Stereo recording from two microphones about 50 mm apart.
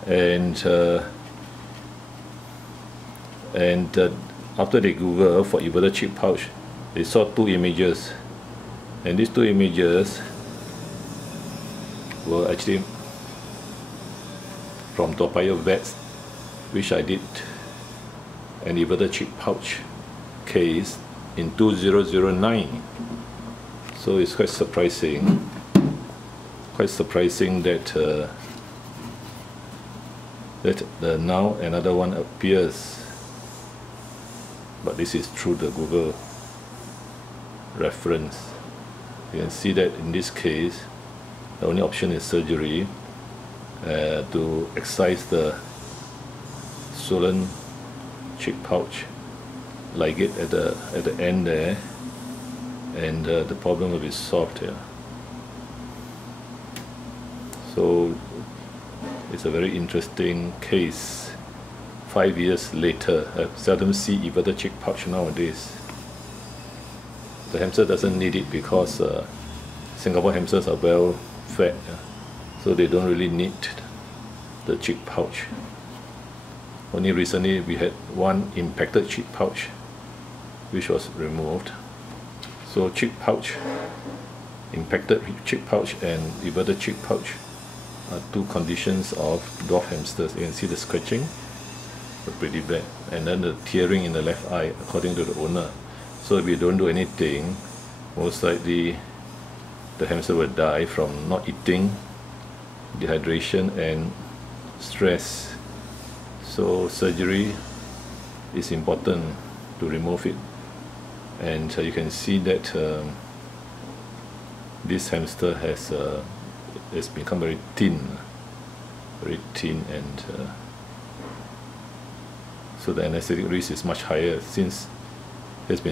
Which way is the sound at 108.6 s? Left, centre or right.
Centre.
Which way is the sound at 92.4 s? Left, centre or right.
Centre.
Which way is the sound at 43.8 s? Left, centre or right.
Centre.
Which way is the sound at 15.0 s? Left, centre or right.
Centre.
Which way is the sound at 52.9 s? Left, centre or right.
Centre.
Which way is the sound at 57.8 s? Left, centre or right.
Centre.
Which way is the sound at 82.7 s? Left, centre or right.
Centre.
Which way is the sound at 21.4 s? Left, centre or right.
Centre.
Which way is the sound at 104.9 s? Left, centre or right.
Centre.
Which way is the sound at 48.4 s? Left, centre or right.
Centre.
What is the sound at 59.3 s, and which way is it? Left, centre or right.
Speech, centre.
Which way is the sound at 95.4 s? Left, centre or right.
Centre.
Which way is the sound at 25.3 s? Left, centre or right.
Centre.